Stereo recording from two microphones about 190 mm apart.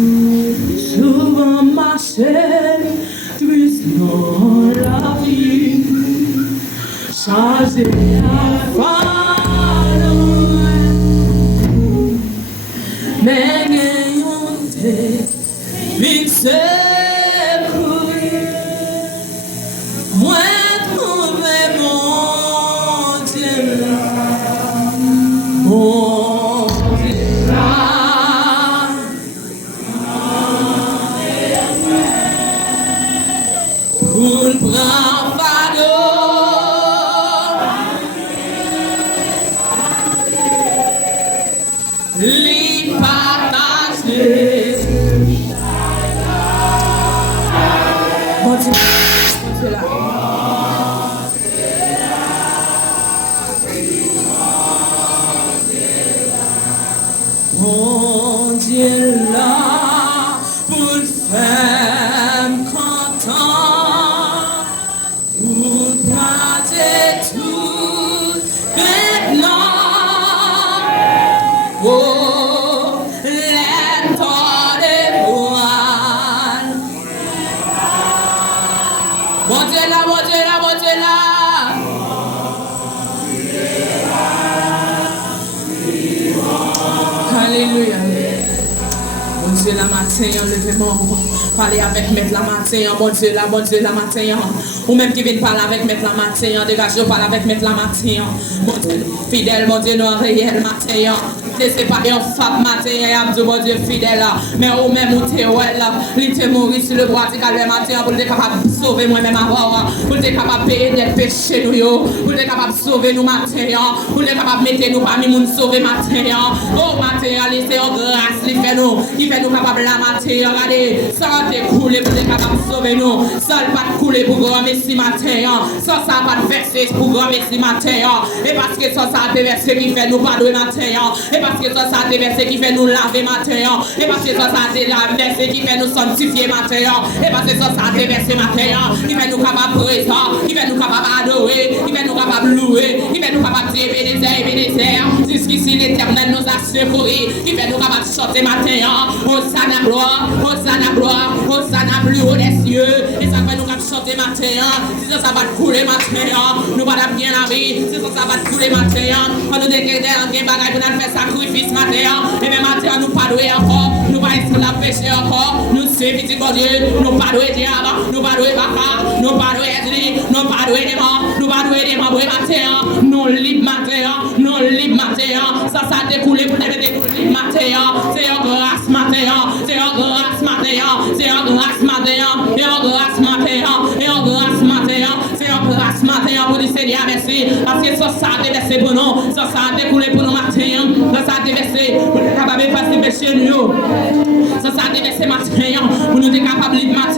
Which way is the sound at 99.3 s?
60° right (ahead or behind).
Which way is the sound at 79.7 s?
60° right (ahead or behind).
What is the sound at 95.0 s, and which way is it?
Speech, 60° right (ahead or behind).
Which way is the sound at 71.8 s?
60° right (ahead or behind).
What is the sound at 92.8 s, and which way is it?
Speech, 60° right (ahead or behind).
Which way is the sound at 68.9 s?
60° right (ahead or behind).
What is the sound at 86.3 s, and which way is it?
Choir, 60° right (ahead or behind).